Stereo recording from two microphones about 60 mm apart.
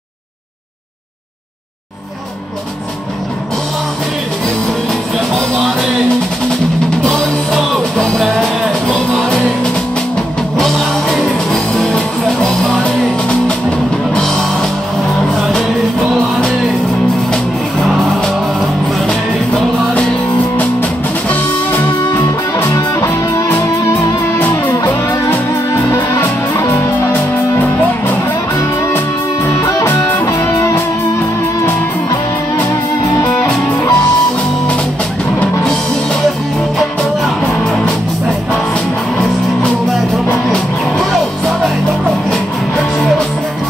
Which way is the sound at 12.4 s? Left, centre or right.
Centre.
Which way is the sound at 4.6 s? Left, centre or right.
Centre.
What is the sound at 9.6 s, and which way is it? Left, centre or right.
Music, centre.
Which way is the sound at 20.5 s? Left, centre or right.
Left.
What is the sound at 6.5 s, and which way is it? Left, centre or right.
Drum, centre.